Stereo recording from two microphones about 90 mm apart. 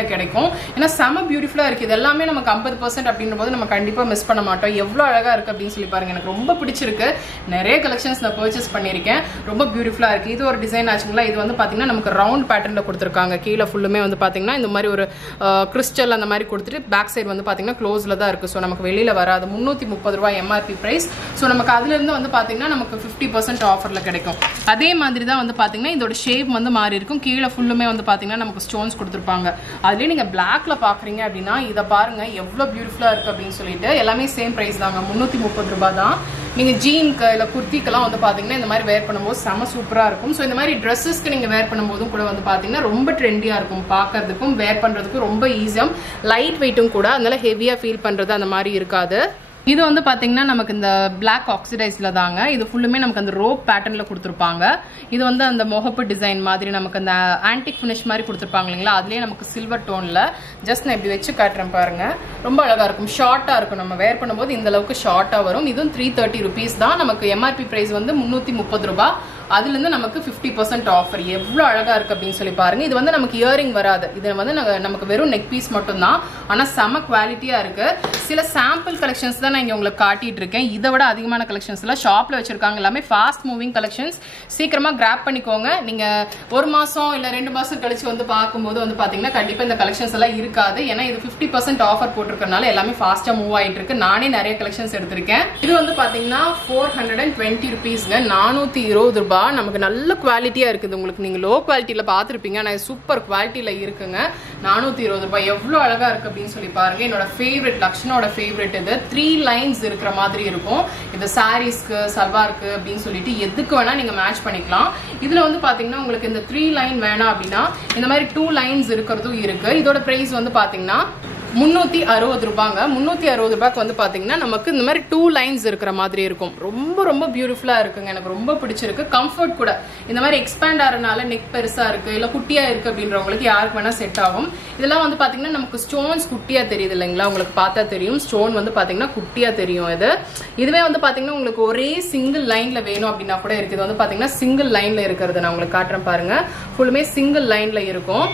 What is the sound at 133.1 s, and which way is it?
A woman's voice, 5° left (ahead or behind).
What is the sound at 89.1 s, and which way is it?
A woman's voice, 15° right (ahead or behind).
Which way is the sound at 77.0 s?
5° left (ahead or behind).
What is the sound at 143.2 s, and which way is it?
A woman's voice, centre (ahead or behind).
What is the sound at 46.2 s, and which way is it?
A woman's voice, 5° left (ahead or behind).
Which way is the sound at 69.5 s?
Centre (ahead or behind).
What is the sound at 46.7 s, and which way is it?
A woman's voice, 15° left (ahead or behind).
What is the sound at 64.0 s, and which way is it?
A woman's voice, 5° left (ahead or behind).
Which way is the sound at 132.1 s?
15° right (ahead or behind).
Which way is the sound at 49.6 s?
15° left (ahead or behind).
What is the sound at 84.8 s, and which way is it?
A woman's voice, 10° left (ahead or behind).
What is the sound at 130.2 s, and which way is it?
Speech, 10° left (ahead or behind).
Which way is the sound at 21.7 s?
Centre (ahead or behind).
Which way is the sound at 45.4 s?
15° left (ahead or behind).